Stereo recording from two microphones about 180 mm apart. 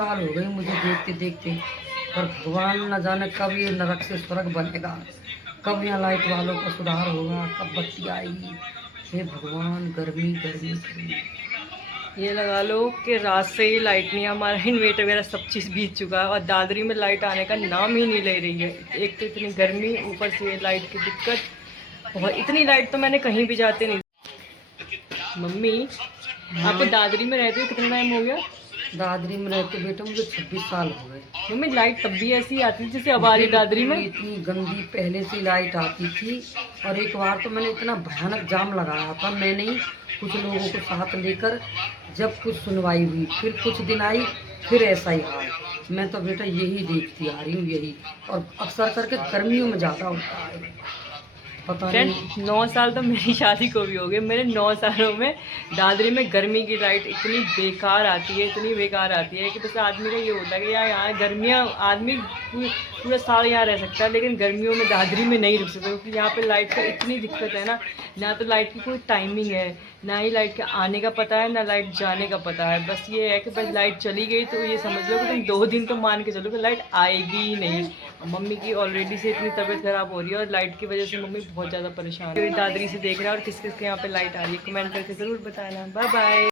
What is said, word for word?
साल हो गए मुझे देखते देखते, पर भगवान न जाने कब ये नरक से स्वर्ग बनेगा, कब यहाँ लाइट वालों का सुधार होगा, कब बत्ती आएगी। हे भगवान, गर्मी गर्मी गर्मी। ये लगा लो कि रात से ही लाइट नहीं, हमारा इन्वेटर वगैरह सब चीज़ बीत चुका है और दादरी में लाइट आने का नाम ही नहीं ले रही है। एक तो इतनी गर्मी, ऊपर से लाइट की दिक्कत, और इतनी लाइट तो मैंने कहीं भी जाते नहीं। मम्मी, आपको दादरी में रहते हो कितना टाइम हो गया? दादरी में रहते बेटा मुझे छब्बीस साल हो गए। मम्मी, लाइट तब भी ऐसी आती थी जैसे अब आ रही दादरी में? इतनी गंदी पहले से लाइट आती थी, और एक बार तो मैंने इतना भयानक जाम लगाया था, मैंने ही कुछ लोगों को साथ लेकर, जब कुछ सुनवाई हुई, फिर कुछ दिन आई, फिर ऐसा ही हाल। मैं तो बेटा यही देखती आ रही हूँ, यही, और अक्सर करके गर्मियों में ज़्यादा होता है, पता नहीं। नौ साल तो मेरी शादी को भी हो गए, मेरे नौ सालों में दादरी में गर्मी की लाइट इतनी बेकार आती है, इतनी बेकार आती है कि बस आदमी का ये होता है कि यार यहाँ गर्मियाँ, आदमी पूरा साल यहाँ रह सकता है, लेकिन गर्मियों में दादरी में नहीं रुक सकता, क्योंकि यहाँ पे लाइट का इतनी दिक्कत है ना, ना तो लाइट की कोई टाइमिंग है, ना ही लाइट के आने का पता है, ना लाइट जाने का पता है। बस ये है कि बस लाइट चली गई तो ये समझ लो कि तुम दो दिन तो मान के चलो कि लाइट आएगी ही नहीं। मम्मी की ऑलरेडी से इतनी तबीयत ख़राब हो रही है, और लाइट की वजह से मम्मी बहुत ज़्यादा परेशान है। दादरी से देख रहा है और किस किस के यहाँ पे लाइट आ रही है, कमेंट करके ज़रूर बताना। Bye bye.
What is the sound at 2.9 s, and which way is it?
A man's voice, 5° right (ahead or behind).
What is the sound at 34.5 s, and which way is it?
A man's voice, 15° right (ahead or behind).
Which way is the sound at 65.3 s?
15° left (ahead or behind).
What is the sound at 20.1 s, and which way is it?
Speech, 15° left (ahead or behind).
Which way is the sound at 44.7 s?
15° right (ahead or behind).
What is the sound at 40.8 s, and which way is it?
A man's voice, 15° right (ahead or behind).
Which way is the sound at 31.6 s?
20° left (ahead or behind).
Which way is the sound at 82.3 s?
10° left (ahead or behind).